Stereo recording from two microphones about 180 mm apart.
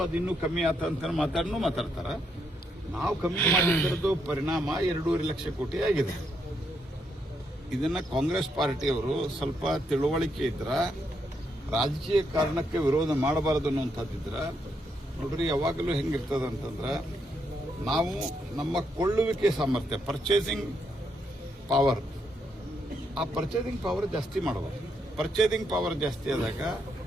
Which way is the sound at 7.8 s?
Centre (ahead or behind).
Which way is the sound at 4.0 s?
10° right (ahead or behind).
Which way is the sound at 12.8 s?
15° right (ahead or behind).